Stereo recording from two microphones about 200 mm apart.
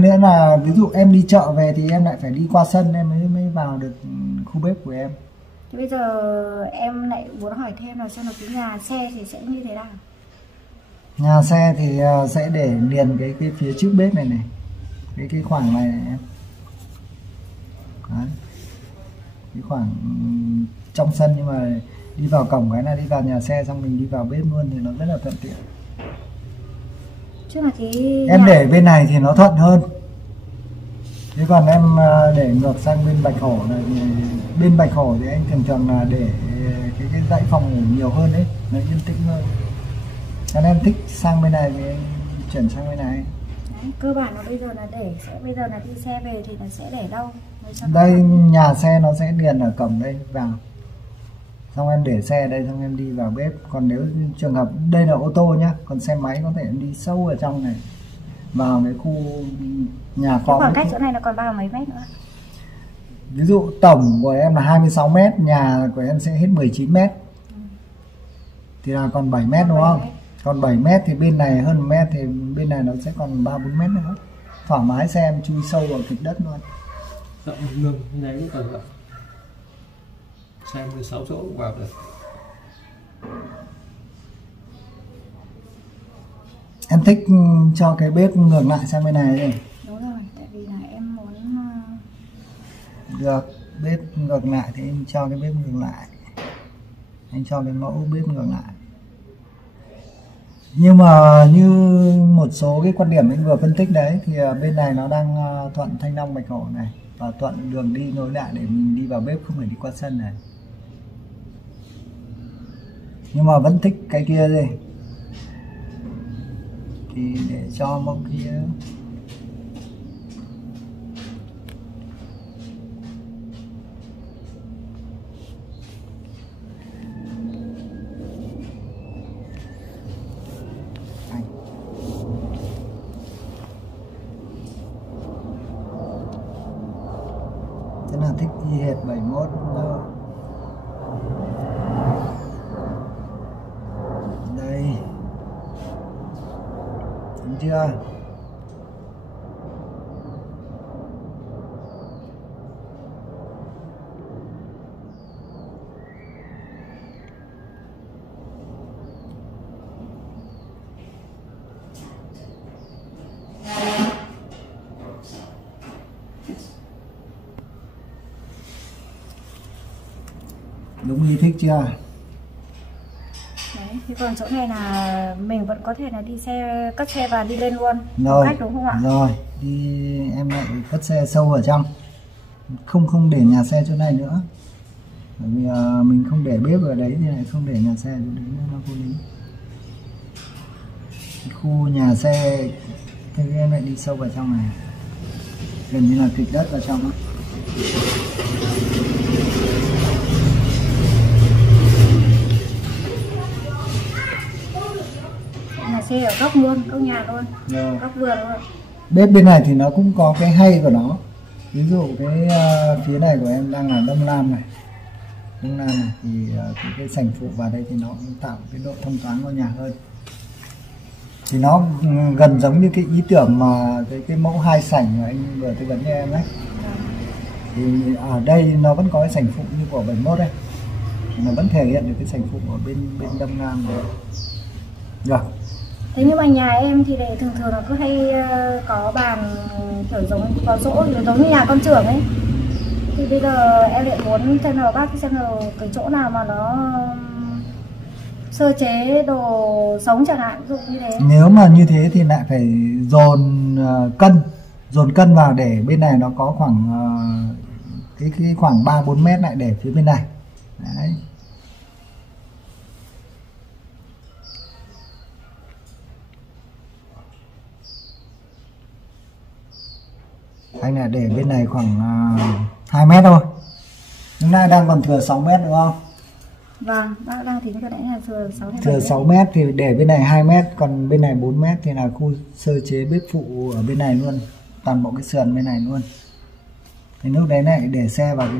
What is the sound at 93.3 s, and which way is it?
Speech, 15° left (ahead or behind).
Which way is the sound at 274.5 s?
20° left (ahead or behind).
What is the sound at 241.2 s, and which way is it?
A woman's voice, 20° right (ahead or behind).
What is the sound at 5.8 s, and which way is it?
A woman's voice, 20° right (ahead or behind).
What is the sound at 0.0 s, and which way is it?
Speech, 20° left (ahead or behind).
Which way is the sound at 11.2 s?
20° left (ahead or behind).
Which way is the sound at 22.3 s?
15° left (ahead or behind).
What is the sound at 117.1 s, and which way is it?
Speech, 10° left (ahead or behind).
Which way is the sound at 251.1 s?
20° left (ahead or behind).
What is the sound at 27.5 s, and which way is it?
A child's voice, 20° right (ahead or behind).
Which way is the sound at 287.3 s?
15° left (ahead or behind).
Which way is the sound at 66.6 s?
20° left (ahead or behind).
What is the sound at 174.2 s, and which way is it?
A woman's voice, 15° right (ahead or behind).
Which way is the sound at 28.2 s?
15° left (ahead or behind).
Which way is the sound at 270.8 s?
15° left (ahead or behind).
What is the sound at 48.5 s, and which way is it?
Speech, 20° left (ahead or behind).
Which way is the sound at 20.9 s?
15° left (ahead or behind).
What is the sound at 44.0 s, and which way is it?
A child's voice, 25° right (ahead or behind).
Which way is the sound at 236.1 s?
20° right (ahead or behind).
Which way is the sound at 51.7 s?
15° left (ahead or behind).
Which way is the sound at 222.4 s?
20° left (ahead or behind).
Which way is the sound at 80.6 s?
60° left (ahead or behind).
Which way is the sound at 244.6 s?
20° right (ahead or behind).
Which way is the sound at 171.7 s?
20° left (ahead or behind).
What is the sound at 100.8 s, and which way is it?
Speech, 10° left (ahead or behind).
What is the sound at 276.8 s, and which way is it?
A woman's voice, 20° right (ahead or behind).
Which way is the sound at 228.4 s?
25° left (ahead or behind).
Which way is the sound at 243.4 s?
20° right (ahead or behind).